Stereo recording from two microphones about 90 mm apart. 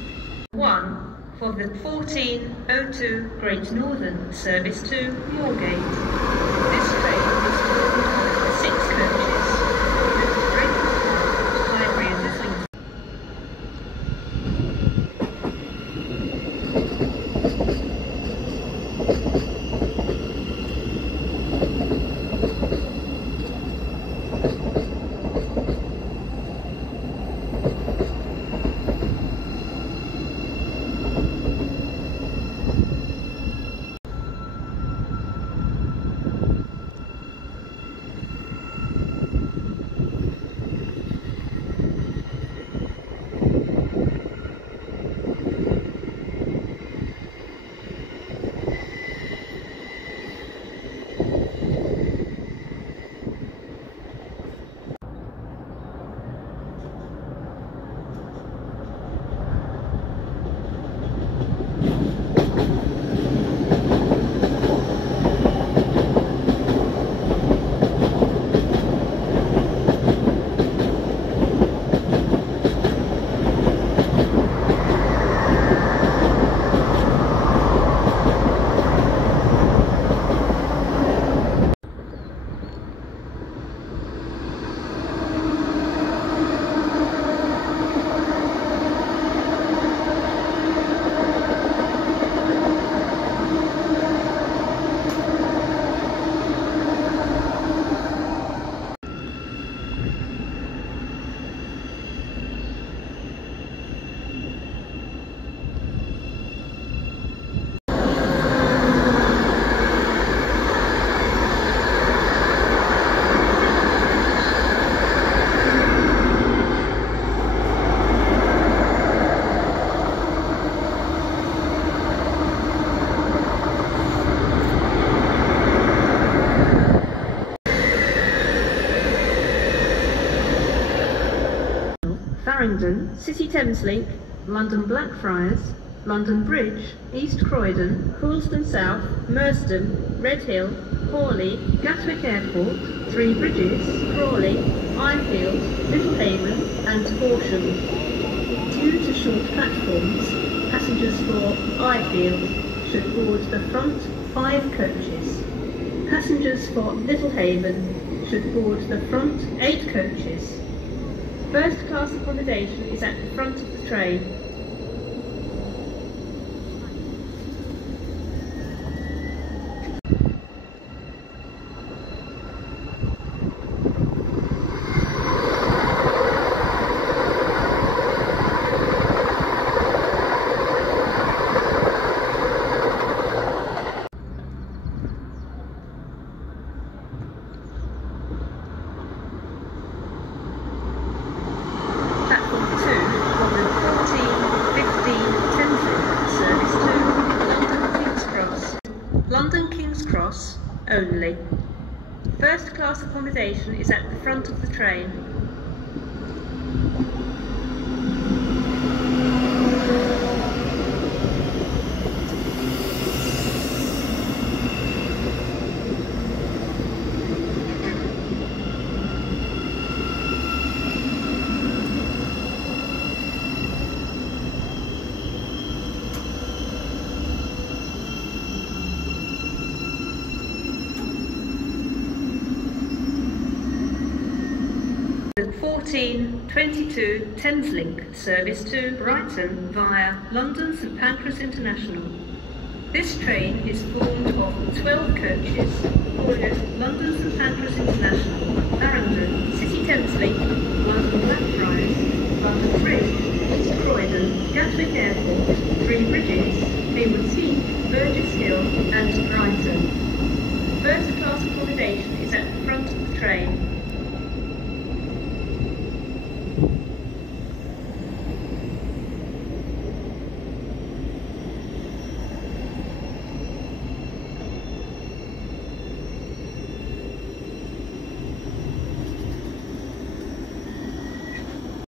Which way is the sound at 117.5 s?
30° right (ahead or behind).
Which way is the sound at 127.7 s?
65° right (ahead or behind).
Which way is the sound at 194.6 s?
35° right (ahead or behind).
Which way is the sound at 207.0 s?
40° right (ahead or behind).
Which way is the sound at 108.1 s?
45° right (ahead or behind).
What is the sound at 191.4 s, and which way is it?
Vehicle, 40° right (ahead or behind).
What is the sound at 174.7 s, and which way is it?
Vehicle, 50° right (ahead or behind).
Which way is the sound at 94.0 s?
40° right (ahead or behind).